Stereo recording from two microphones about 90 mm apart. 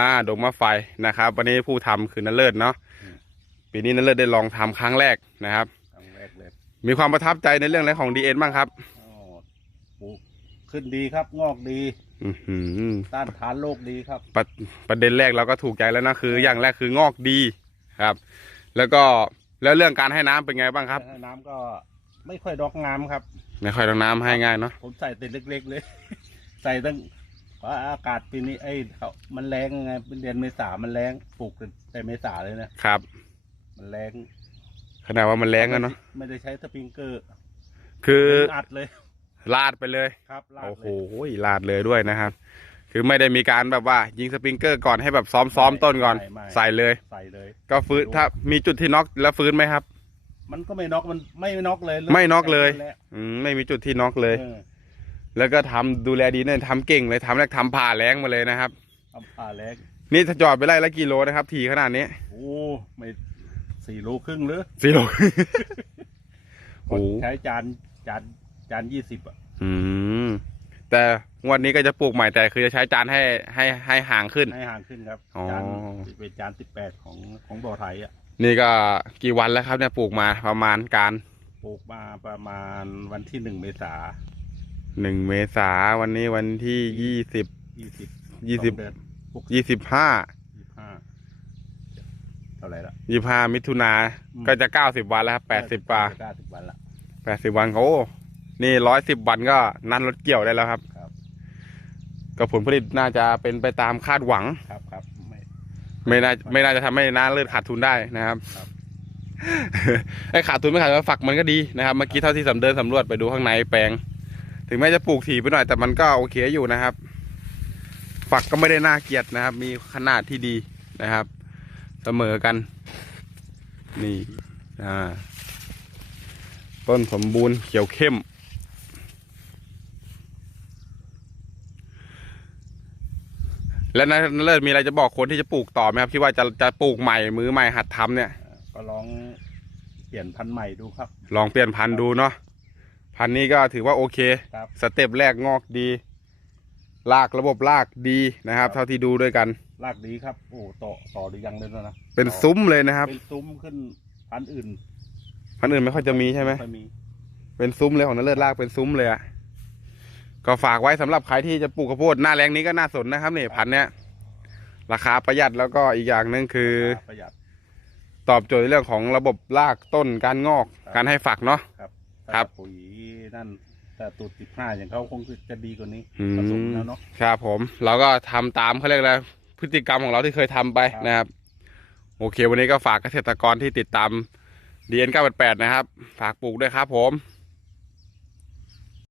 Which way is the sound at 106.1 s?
5° right (ahead or behind).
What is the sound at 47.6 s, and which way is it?
Speech, centre (ahead or behind).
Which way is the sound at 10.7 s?
10° right (ahead or behind).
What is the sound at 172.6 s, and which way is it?
Speech, 20° right (ahead or behind).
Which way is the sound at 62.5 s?
5° right (ahead or behind).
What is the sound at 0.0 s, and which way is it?
Speech, 20° right (ahead or behind).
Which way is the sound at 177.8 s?
Centre (ahead or behind).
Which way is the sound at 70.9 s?
10° left (ahead or behind).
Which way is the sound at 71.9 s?
20° right (ahead or behind).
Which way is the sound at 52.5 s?
20° right (ahead or behind).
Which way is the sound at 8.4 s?
20° right (ahead or behind).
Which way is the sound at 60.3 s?
5° left (ahead or behind).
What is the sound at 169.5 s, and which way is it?
Speech, 15° left (ahead or behind).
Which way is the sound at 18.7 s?
5° right (ahead or behind).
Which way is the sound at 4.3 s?
20° right (ahead or behind).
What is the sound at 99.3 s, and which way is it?
Speech, 20° right (ahead or behind).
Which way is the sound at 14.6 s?
25° right (ahead or behind).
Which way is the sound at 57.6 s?
15° right (ahead or behind).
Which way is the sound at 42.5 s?
15° right (ahead or behind).